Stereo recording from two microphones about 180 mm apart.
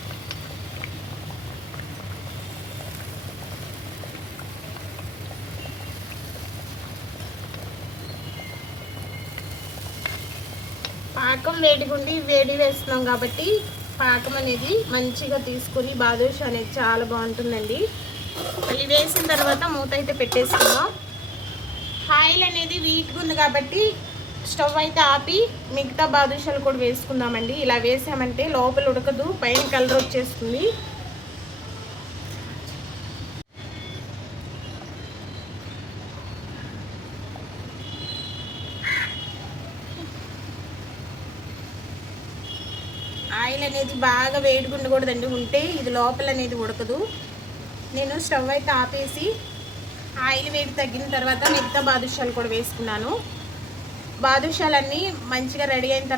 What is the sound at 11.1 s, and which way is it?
A woman's voice, 20° left (ahead or behind).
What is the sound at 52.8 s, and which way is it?
A woman's voice, 5° right (ahead or behind).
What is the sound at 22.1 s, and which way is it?
A woman's voice, 20° left (ahead or behind).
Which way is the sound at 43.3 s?
10° right (ahead or behind).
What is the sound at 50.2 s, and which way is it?
A woman's voice, 5° right (ahead or behind).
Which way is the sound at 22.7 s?
10° right (ahead or behind).